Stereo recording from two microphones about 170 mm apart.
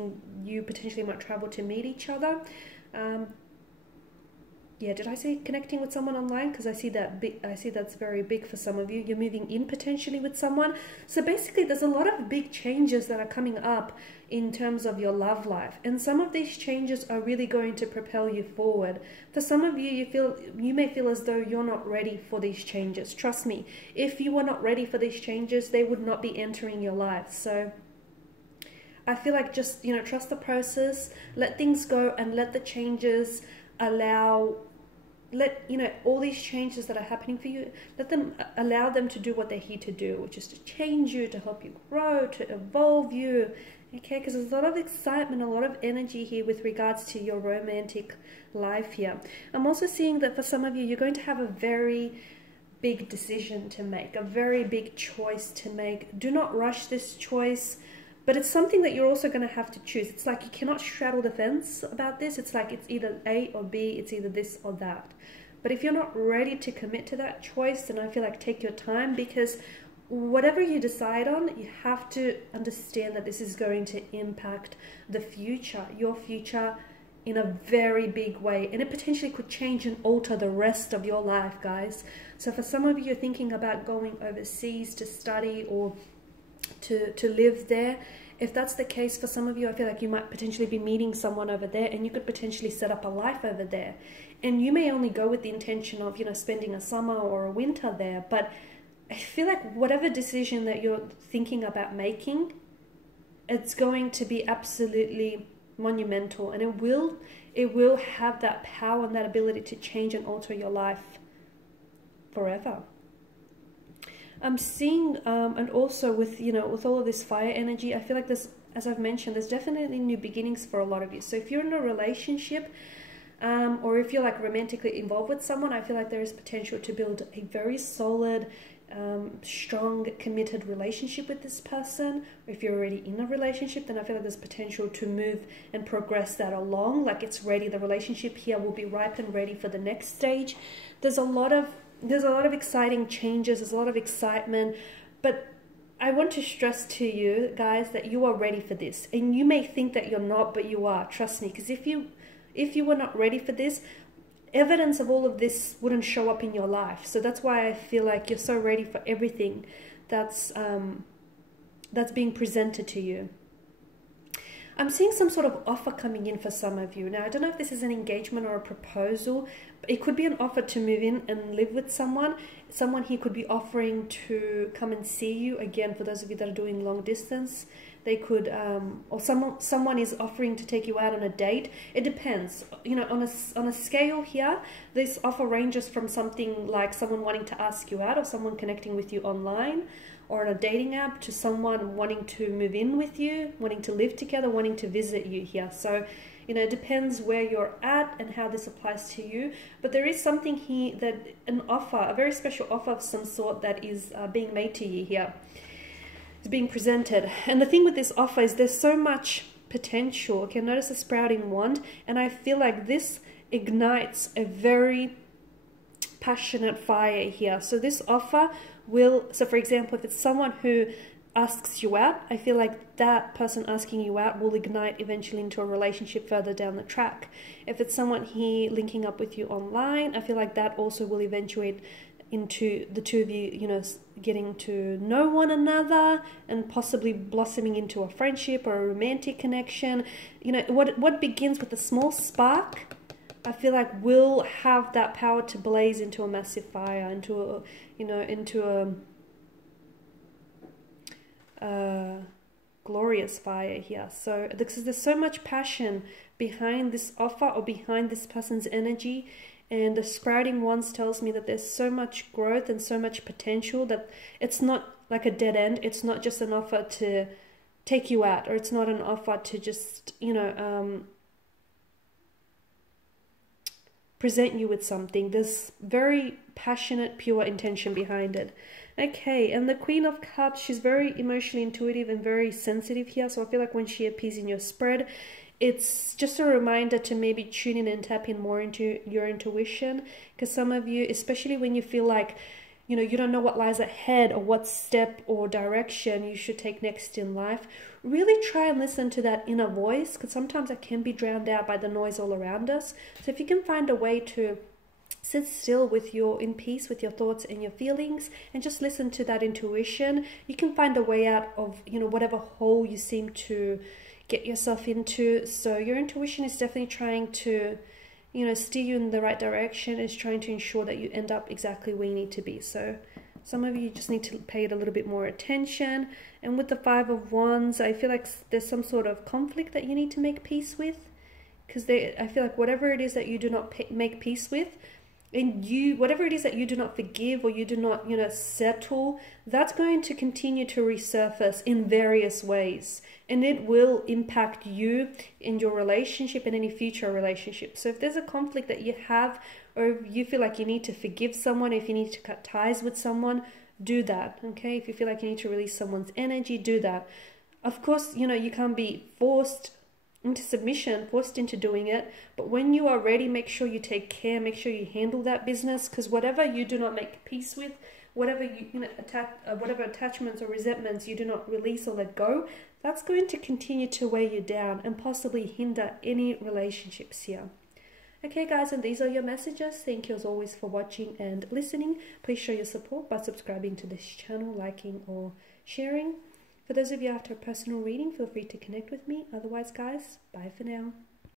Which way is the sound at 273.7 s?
50° right (ahead or behind).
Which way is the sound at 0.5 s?
50° right (ahead or behind).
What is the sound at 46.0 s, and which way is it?
Speech, 55° right (ahead or behind).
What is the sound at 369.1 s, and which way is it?
A woman's voice, 60° right (ahead or behind).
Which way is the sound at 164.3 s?
45° right (ahead or behind).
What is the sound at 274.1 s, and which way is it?
A woman's voice, 45° right (ahead or behind).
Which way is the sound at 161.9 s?
45° right (ahead or behind).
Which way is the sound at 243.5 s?
45° right (ahead or behind).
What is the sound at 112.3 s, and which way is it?
Speech, 45° right (ahead or behind).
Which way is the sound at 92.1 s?
40° right (ahead or behind).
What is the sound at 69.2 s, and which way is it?
A woman's voice, 55° right (ahead or behind).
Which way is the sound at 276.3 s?
45° right (ahead or behind).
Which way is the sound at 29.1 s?
55° right (ahead or behind).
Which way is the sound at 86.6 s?
55° right (ahead or behind).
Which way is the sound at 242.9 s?
20° right (ahead or behind).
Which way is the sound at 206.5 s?
50° right (ahead or behind).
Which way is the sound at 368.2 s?
50° right (ahead or behind).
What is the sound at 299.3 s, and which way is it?
Speech, 45° right (ahead or behind).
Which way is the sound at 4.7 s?
55° right (ahead or behind).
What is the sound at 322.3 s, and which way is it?
A woman's voice, 55° right (ahead or behind).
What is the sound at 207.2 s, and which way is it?
Speech, 45° right (ahead or behind).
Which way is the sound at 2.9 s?
55° right (ahead or behind).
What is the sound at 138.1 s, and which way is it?
A woman's voice, 50° right (ahead or behind).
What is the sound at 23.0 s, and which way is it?
A woman's voice, 50° right (ahead or behind).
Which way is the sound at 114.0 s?
45° right (ahead or behind).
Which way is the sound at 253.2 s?
50° right (ahead or behind).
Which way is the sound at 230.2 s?
50° right (ahead or behind).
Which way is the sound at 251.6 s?
50° right (ahead or behind).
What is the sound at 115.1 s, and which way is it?
Speech, 45° right (ahead or behind).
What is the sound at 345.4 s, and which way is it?
Speech, 50° right (ahead or behind).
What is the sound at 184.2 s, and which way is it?
Speech, 50° right (ahead or behind).